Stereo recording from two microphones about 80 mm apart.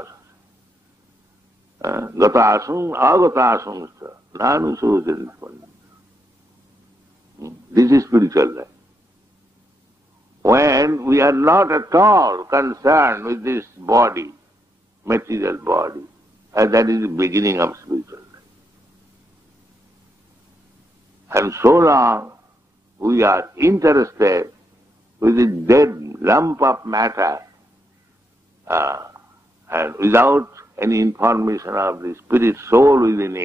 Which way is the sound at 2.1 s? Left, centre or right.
Right.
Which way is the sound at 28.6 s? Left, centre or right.
Right.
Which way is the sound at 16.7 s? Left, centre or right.
Right.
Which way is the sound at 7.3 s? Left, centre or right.
Right.